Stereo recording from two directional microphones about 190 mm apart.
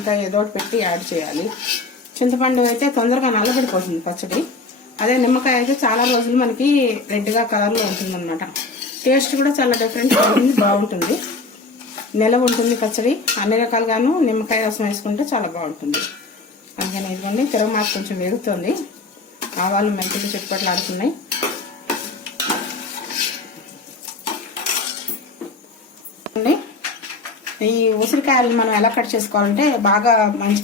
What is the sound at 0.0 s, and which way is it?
Speech, 35° left (ahead or behind).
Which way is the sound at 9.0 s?
50° left (ahead or behind).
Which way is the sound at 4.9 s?
40° left (ahead or behind).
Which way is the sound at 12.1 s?
40° left (ahead or behind).